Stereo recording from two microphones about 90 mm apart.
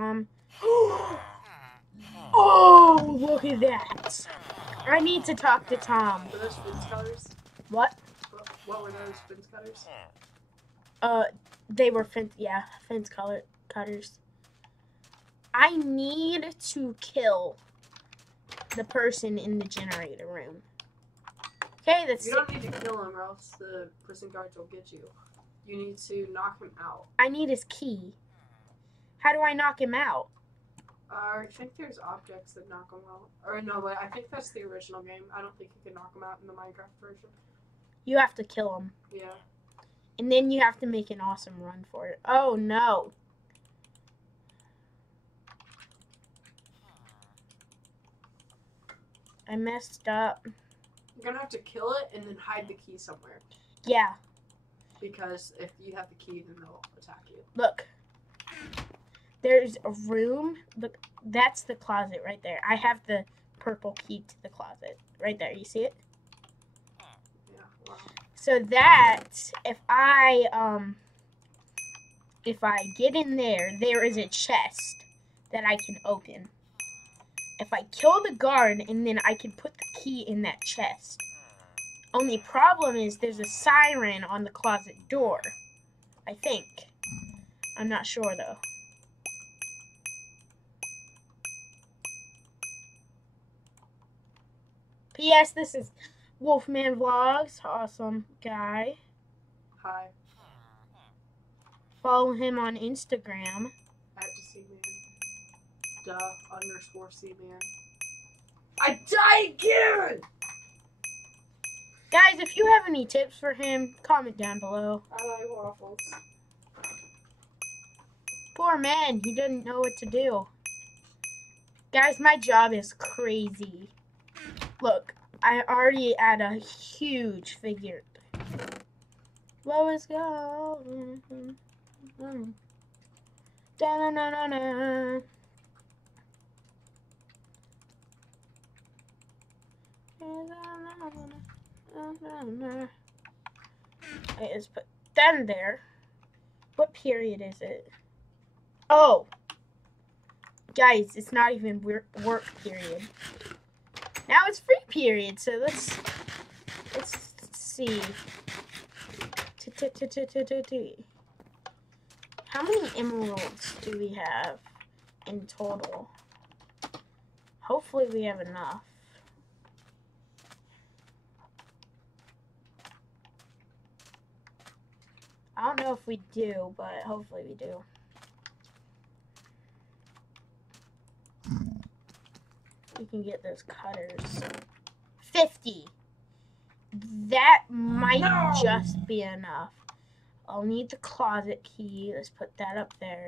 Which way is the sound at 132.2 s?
25° right (ahead or behind).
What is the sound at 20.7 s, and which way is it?
Typing, 20° left (ahead or behind).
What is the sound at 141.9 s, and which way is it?
Speech, 10° left (ahead or behind).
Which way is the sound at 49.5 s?
Centre (ahead or behind).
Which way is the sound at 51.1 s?
35° right (ahead or behind).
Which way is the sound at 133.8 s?
5° left (ahead or behind).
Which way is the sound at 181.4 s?
Centre (ahead or behind).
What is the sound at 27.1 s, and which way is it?
A woman's voice, centre (ahead or behind).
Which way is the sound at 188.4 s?
Centre (ahead or behind).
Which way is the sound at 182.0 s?
Centre (ahead or behind).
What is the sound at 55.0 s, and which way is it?
Speech, 30° right (ahead or behind).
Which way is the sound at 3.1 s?
Centre (ahead or behind).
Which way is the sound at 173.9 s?
Centre (ahead or behind).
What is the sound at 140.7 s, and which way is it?
Child singing, 10° left (ahead or behind).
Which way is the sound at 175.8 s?
Centre (ahead or behind).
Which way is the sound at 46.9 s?
25° right (ahead or behind).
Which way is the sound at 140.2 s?
5° left (ahead or behind).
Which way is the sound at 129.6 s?
5° left (ahead or behind).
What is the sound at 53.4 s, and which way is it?
Speech, centre (ahead or behind).